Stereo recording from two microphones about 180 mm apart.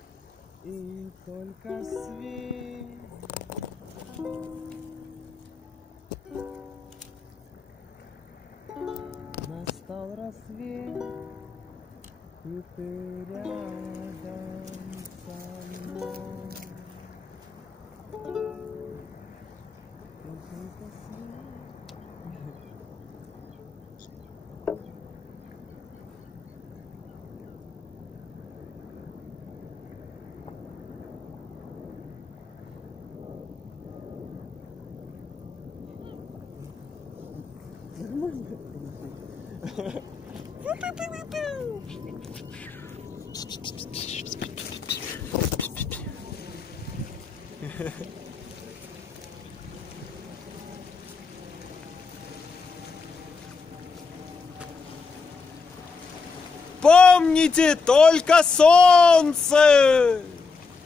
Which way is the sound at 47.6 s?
10° left (ahead or behind).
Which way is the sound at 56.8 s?
5° left (ahead or behind).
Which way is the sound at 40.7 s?
5° right (ahead or behind).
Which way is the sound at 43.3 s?
20° left (ahead or behind).